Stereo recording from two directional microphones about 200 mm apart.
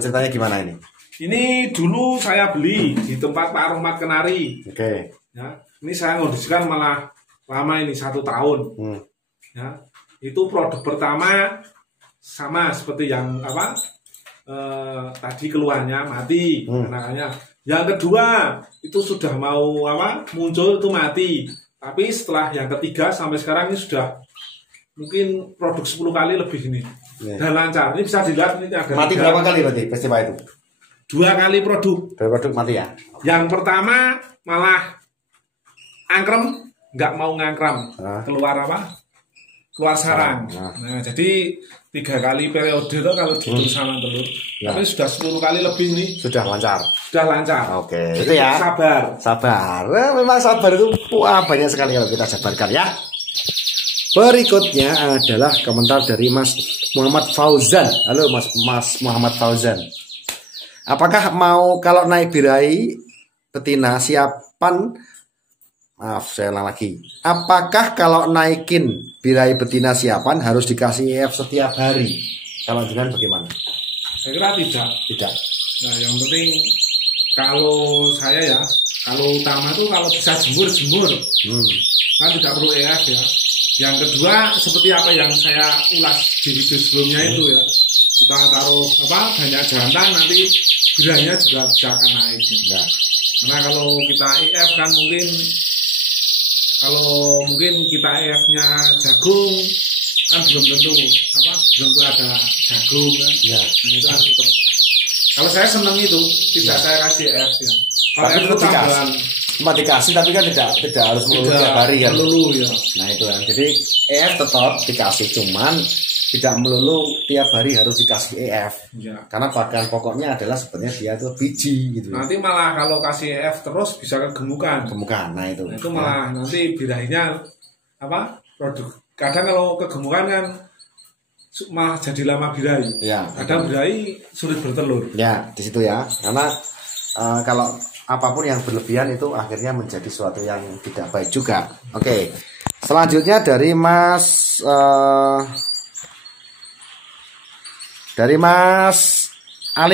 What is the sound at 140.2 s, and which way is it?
Speech, 35° right (ahead or behind).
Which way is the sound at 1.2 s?
10° right (ahead or behind).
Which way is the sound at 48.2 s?
15° left (ahead or behind).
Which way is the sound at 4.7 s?
25° left (ahead or behind).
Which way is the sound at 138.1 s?
20° right (ahead or behind).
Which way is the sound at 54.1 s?
Centre (ahead or behind).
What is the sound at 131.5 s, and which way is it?
Speech, 55° left (ahead or behind).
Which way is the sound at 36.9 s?
Centre (ahead or behind).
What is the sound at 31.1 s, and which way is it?
A man's voice, 55° right (ahead or behind).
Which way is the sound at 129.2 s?
55° left (ahead or behind).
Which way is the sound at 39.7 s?
45° right (ahead or behind).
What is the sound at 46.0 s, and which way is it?
Speech, 15° left (ahead or behind).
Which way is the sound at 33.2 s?
5° right (ahead or behind).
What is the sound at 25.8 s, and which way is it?
A man's voice, 15° left (ahead or behind).